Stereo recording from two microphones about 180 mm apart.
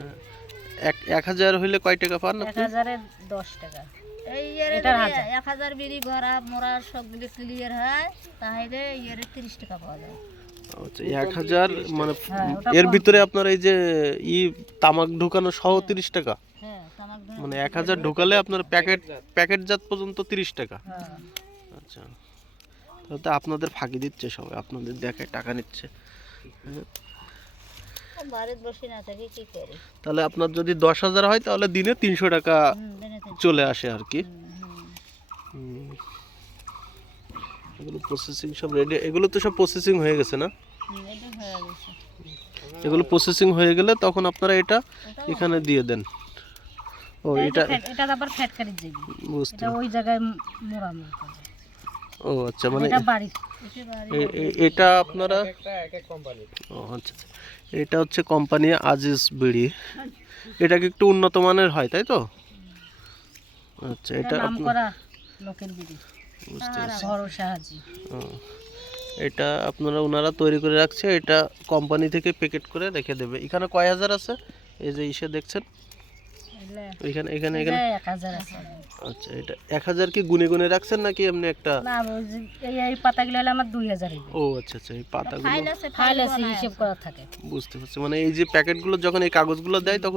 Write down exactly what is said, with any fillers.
এক এক হাজার হইলে কয় টাকা পান আপনি? এক হাজারে দশ টাকা। এই এর এক হাজার বিড়ি ভরা মোরা সবগুলো ক্লিয়ার হয় তাহলে এর ত্রিশ টাকা পাওয়া যায়। আচ্ছা এক হাজার মানে এর ভিতরে আপনার এই যে ই তামাক ঢোকানো সহ ত্রিশ টাকা? হ্যাঁ তামাক মানে এক হাজার ঢোকালে আপনার প্যাকেট প্যাকেটজাত পর্যন্ত ত্রিশ টাকা। হ্যাঁ আচ্ছা তাহলে আপনাদের ফাঁকি দিচ্ছে সবাই, আপনাদের দেখে টাকা নিচ্ছে। বাড়িতে বসে না থাকি কি করি? তাহলে আপনার যদি দশ হাজার হয় তাহলে দিনে তিনশো টাকা চলে আসে আর কি। এগুলো প্রসেসিং সব রেডি, এগুলো তো সব প্রসেসিং হয়ে গেছে না? এটা হয়ে গেছে। এগুলো প্রসেসিং হয়ে গেলে তখন আপনারা এটা এখানে দিয়ে দেন। ও এটা এটা আবার ফ্যাক্টরি যাবে, এটা ওই জায়গায় মোড়ানো হবে। ও আচ্ছা মানে এটা বাড়ি, এটা আপনারা একটা এক এক কোম্পানি। ও আচ্ছা এটা হচ্ছে কোম্পানি আজিজ বিড়ি, এটা কি একটু উন্নত মানের হয় তাই তো? আচ্ছা এটা নামকরা লোকের বিড়ি এটা আপনারা ওনারা তৈরি করে রাখছে, এটা কোম্পানি থেকে প্যাকেট করে রেখে দেবে। এখানে কয় হাজার আছে এই যে ইসে দেখছেন এখানে এখানে এখানে এক হাজার আছে। আচ্ছা এটা এক হাজার কি গুনে গুনে রাখছেন নাকি এমনি একটা? না এই এই পাতাগুলো হলো আমার দুই হাজার। ও আচ্ছা আচ্ছা এই পাতাগুলো ফাইল আছে, ফাইল আছে হিসাব করা থাকে। বুঝতে পারছি, মানে এই যে প্যাকেটগুলো যখন এই কাগজগুলো দেয় তখন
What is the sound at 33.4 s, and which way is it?
Speech, centre (ahead or behind).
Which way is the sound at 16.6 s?
35° left (ahead or behind).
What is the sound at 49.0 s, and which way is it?
Fowl, 25° left (ahead or behind).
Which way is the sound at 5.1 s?
65° left (ahead or behind).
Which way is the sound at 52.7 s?
10° left (ahead or behind).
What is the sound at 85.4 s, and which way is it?
Speech, 70° left (ahead or behind).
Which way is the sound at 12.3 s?
10° right (ahead or behind).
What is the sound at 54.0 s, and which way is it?
Speech, 30° left (ahead or behind).